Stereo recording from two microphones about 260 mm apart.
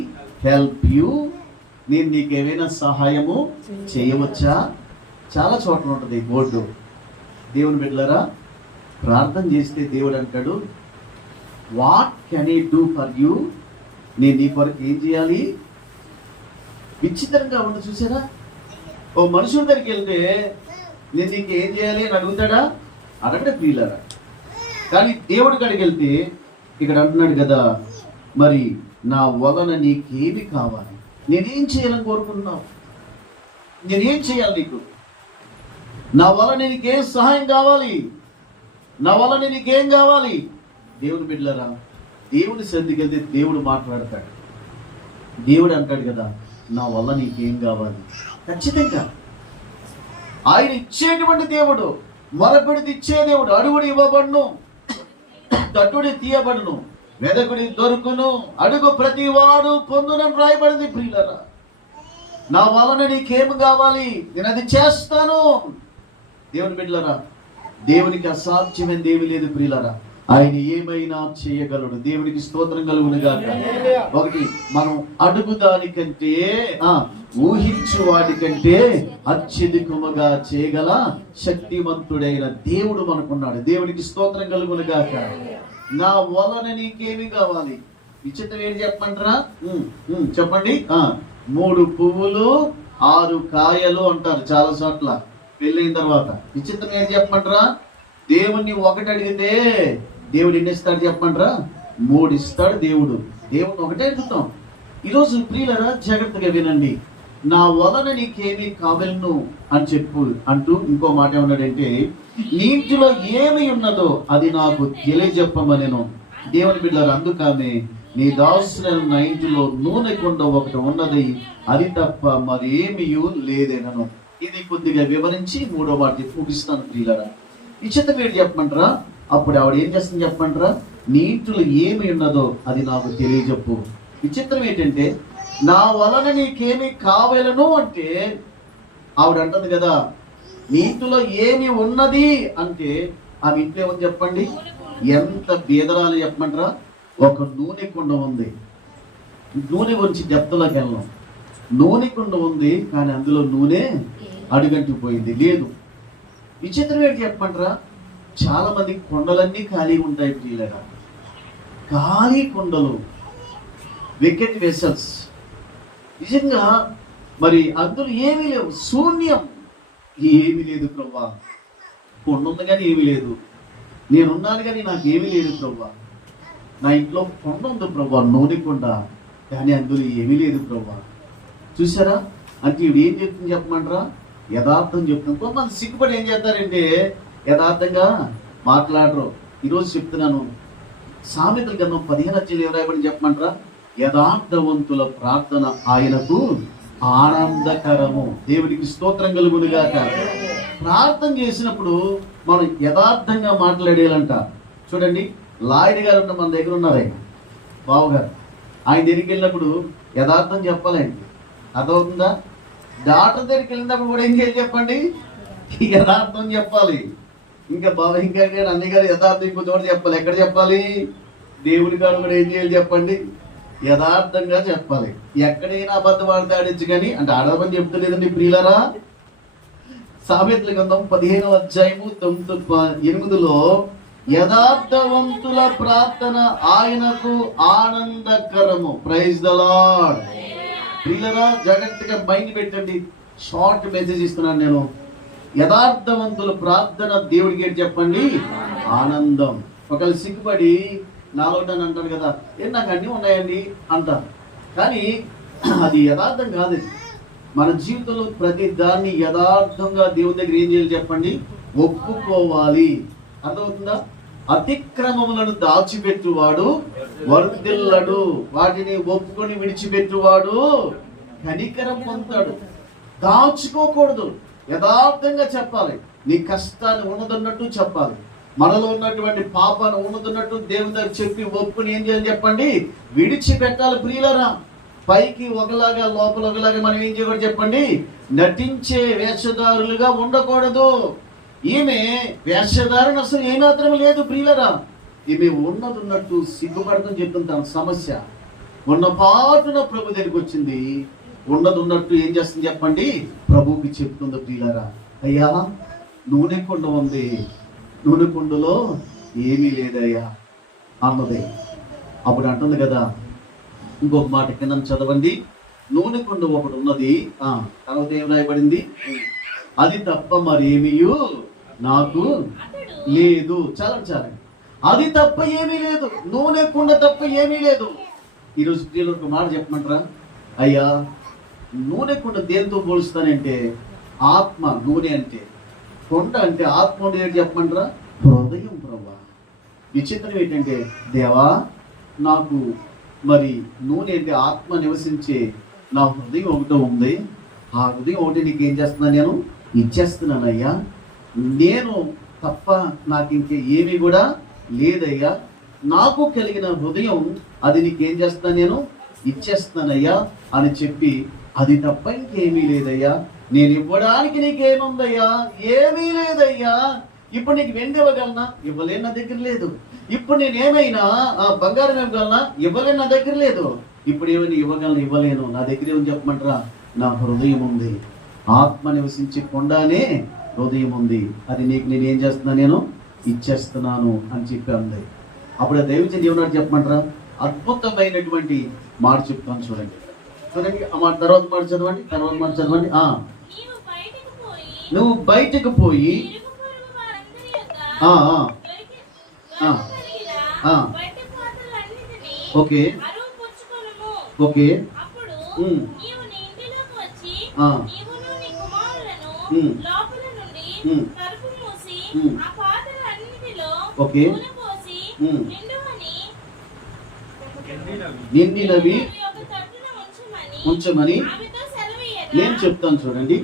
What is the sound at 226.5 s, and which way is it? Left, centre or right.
A man's voice, centre.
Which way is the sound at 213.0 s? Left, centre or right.
Centre.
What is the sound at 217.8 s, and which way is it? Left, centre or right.
A man's voice, centre.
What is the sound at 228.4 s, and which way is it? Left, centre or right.
A man's voice, centre.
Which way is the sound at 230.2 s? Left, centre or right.
Centre.